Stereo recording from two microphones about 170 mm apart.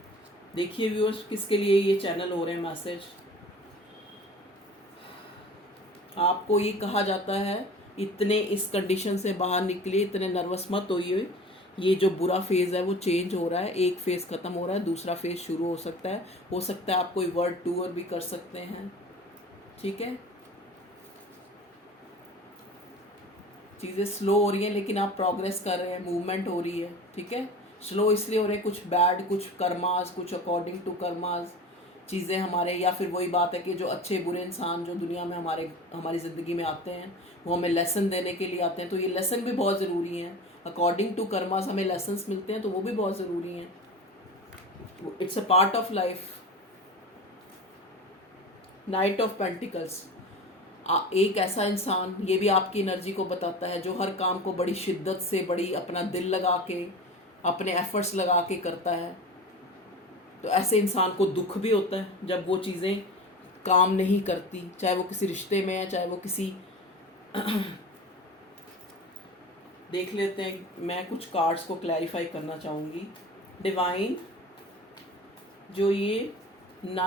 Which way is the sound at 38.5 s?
40° left (ahead or behind).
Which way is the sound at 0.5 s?
30° left (ahead or behind).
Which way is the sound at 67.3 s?
30° left (ahead or behind).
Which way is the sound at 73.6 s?
35° left (ahead or behind).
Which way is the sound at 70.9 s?
35° left (ahead or behind).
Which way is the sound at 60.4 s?
40° left (ahead or behind).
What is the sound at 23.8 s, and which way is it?
Speech, 35° left (ahead or behind).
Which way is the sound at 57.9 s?
40° left (ahead or behind).